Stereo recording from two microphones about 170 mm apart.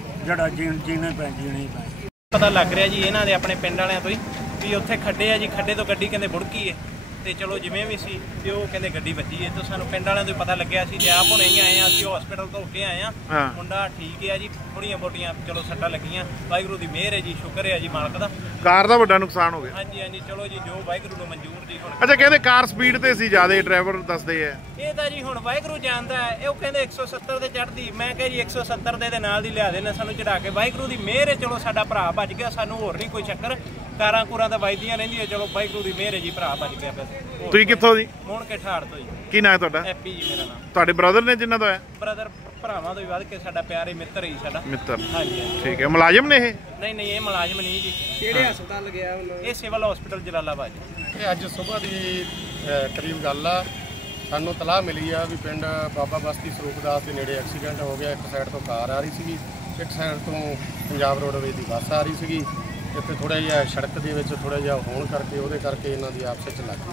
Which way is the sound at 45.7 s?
5° right (ahead or behind).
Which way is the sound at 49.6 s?
5° right (ahead or behind).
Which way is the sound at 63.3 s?
5° right (ahead or behind).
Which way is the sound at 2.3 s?
5° right (ahead or behind).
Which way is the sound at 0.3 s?
Centre (ahead or behind).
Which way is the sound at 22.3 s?
5° right (ahead or behind).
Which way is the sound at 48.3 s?
80° right.